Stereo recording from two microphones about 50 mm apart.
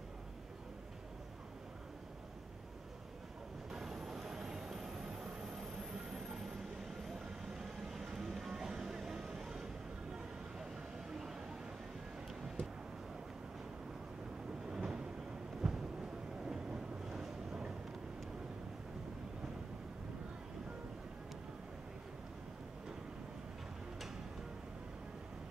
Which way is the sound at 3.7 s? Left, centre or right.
Centre.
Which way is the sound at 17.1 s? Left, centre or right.
Centre.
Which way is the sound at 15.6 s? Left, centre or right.
Centre.